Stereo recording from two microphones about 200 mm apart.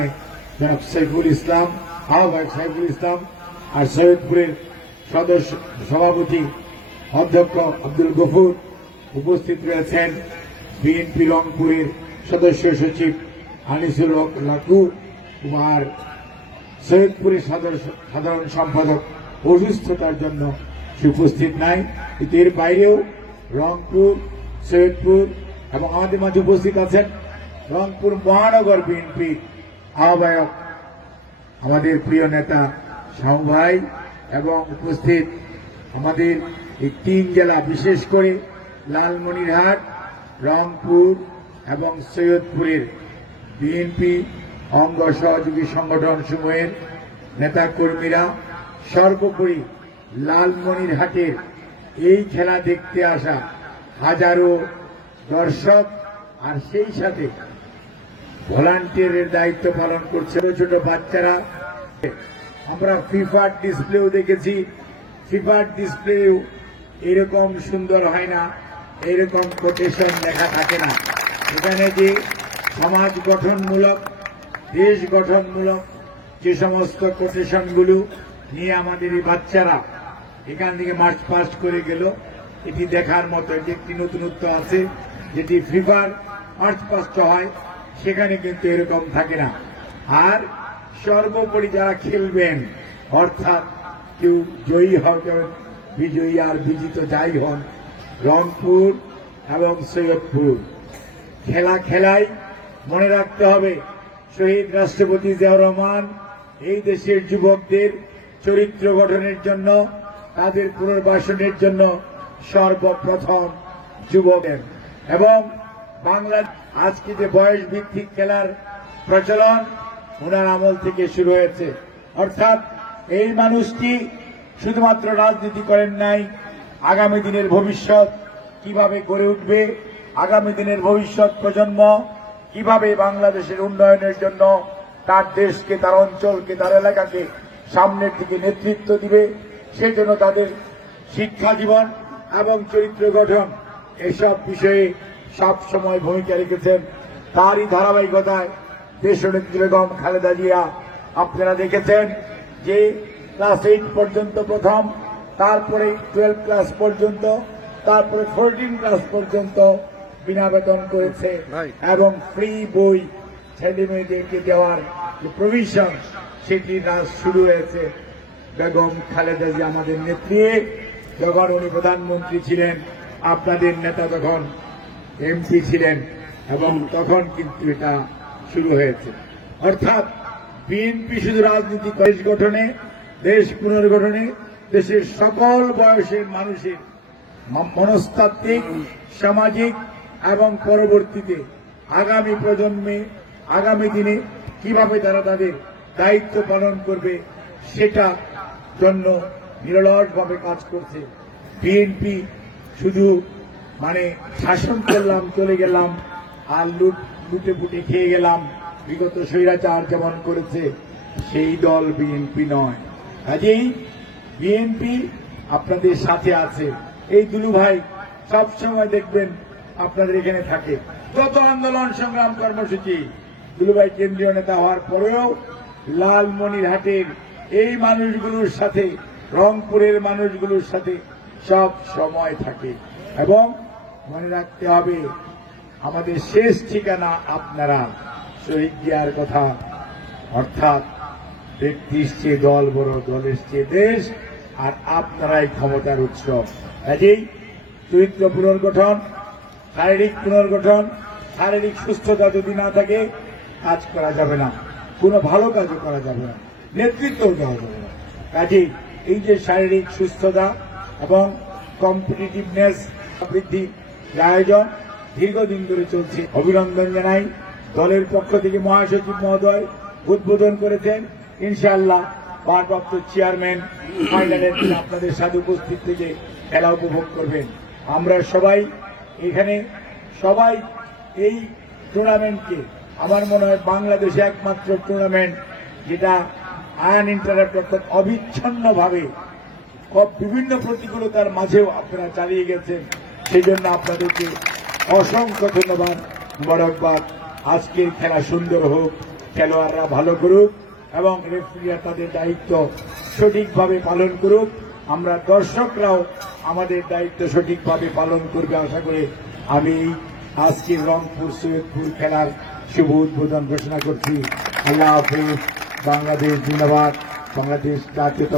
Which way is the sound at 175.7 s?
50° left (ahead or behind).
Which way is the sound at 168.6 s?
60° right (ahead or behind).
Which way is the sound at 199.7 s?
50° left (ahead or behind).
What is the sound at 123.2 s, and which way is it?
A man's voice, 35° left (ahead or behind).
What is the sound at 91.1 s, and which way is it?
A man's voice, 50° left (ahead or behind).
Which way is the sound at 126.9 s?
30° left (ahead or behind).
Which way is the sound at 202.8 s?
50° left (ahead or behind).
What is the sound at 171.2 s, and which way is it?
A man's voice, 45° left (ahead or behind).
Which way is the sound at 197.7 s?
50° left (ahead or behind).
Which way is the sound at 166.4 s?
55° right (ahead or behind).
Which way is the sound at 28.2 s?
30° left (ahead or behind).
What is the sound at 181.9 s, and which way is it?
A man's voice, 50° left (ahead or behind).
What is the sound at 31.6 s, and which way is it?
A man's voice, 55° left (ahead or behind).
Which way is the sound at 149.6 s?
10° left (ahead or behind).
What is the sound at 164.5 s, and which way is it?
A man's voice, 45° right (ahead or behind).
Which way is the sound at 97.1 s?
50° left (ahead or behind).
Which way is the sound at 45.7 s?
55° left (ahead or behind).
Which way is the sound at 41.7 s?
50° left (ahead or behind).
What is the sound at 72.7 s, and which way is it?
A man's voice, 50° left (ahead or behind).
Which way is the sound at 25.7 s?
30° left (ahead or behind).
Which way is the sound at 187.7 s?
50° left (ahead or behind).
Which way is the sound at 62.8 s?
55° left (ahead or behind).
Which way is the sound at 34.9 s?
50° left (ahead or behind).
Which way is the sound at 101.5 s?
50° left (ahead or behind).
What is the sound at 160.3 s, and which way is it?
A man's voice, 40° right (ahead or behind).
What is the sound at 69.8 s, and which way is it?
A man's voice, 50° left (ahead or behind).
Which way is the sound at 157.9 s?
35° right (ahead or behind).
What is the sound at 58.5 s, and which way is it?
A man's voice, 50° left (ahead or behind).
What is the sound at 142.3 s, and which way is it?
Speech, 50° left (ahead or behind).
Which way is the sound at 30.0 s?
50° left (ahead or behind).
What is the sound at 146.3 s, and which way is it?
A man's voice, 35° left (ahead or behind).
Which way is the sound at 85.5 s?
50° left (ahead or behind).